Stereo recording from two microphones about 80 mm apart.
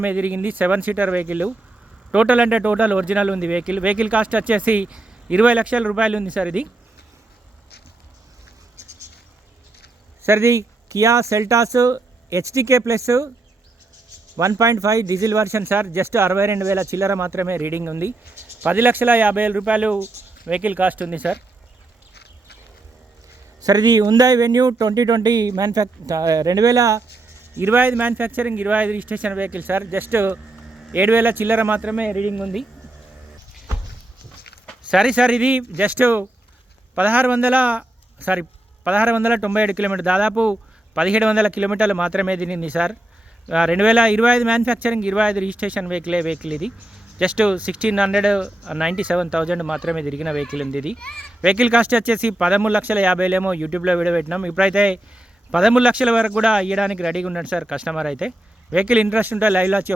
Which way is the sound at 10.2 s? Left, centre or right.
Right.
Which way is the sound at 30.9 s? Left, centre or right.
Right.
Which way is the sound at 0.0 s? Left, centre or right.
Right.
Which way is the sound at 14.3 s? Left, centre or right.
Right.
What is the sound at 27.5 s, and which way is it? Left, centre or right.
A man's voice, right.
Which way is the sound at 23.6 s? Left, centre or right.
Right.